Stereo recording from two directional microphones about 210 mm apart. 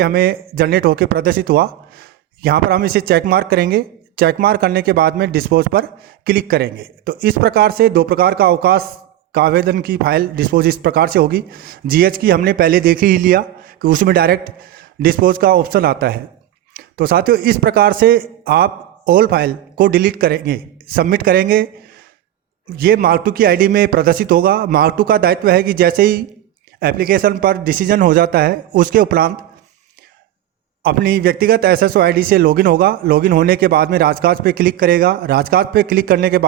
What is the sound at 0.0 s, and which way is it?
Speech, 45° right (ahead or behind).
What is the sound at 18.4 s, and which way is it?
A man's voice, 45° right (ahead or behind).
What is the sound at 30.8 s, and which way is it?
A man's voice, 45° right (ahead or behind).